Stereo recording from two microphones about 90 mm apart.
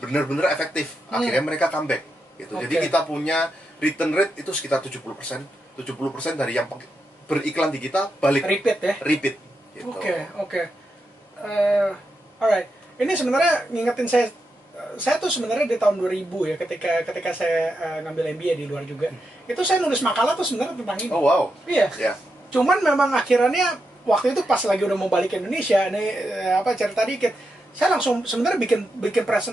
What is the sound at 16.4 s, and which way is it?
Speech, 10° left (ahead or behind).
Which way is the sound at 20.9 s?
15° left (ahead or behind).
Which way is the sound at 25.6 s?
15° left (ahead or behind).